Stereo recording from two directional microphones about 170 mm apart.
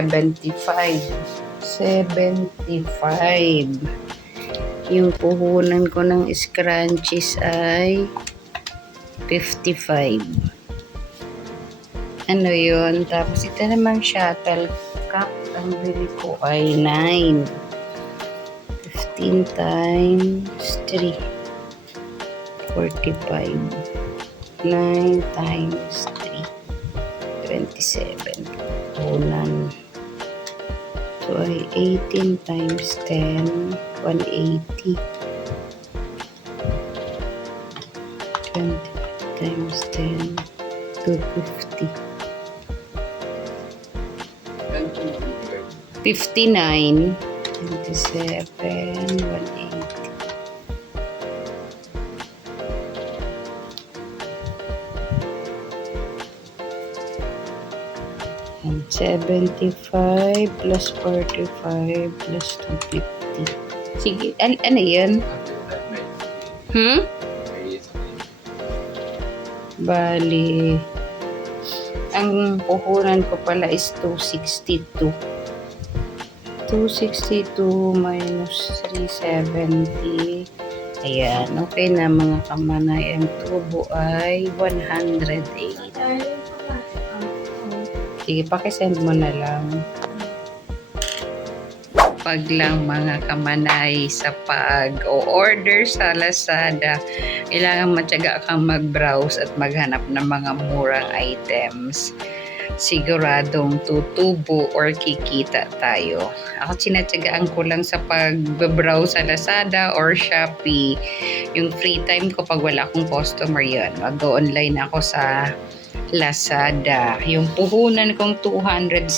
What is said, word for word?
seventy-five. seventy-five. Yung puhunan ko ng scrunchies ay fifty-five. Ano yun? Tapos ito namang shuttlecock. Ang bili ko ay nine. fifteen times three. forty-five. nine times three. twenty-seven. Puhunan. So ay eighteen times ten. one eighty. twenty times ten. two fifty. fifty-nine. twenty-seven. one eighty. And seventy-five plus forty-five plus two fifty. Sige, an ano yan? Hmm? Bali, ang puhunan ko pala is two sixty-two. two sixty-two minus three seventy. Ayan, okay na mga kamanay. Ang tubo ay one hundred eight. Sige, pakisend mo na lang. Pag lang mga kamanay sa pag-o-order sa Lazada, kailangan matyaga kang mag-browse at maghanap ng mga murang items. Siguradong tutubo or kikita tayo. Ako sinatyagaan ko lang sa pag-browse sa Lazada or Shopee. Yung free time ko pag wala akong customer yun. Mag-go online ako sa Lazada. Yung puhunan kong two hundred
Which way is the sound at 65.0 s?
Centre (ahead or behind).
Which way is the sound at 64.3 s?
10° right (ahead or behind).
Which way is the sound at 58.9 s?
Centre (ahead or behind).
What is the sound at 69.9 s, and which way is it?
Music, 5° right (ahead or behind).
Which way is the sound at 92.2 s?
10° left (ahead or behind).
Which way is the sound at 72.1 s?
5° right (ahead or behind).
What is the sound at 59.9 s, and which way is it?
Speech, 15° right (ahead or behind).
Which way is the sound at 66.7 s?
15° right (ahead or behind).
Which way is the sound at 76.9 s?
Centre (ahead or behind).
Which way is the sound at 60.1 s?
Centre (ahead or behind).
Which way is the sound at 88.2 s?
5° right (ahead or behind).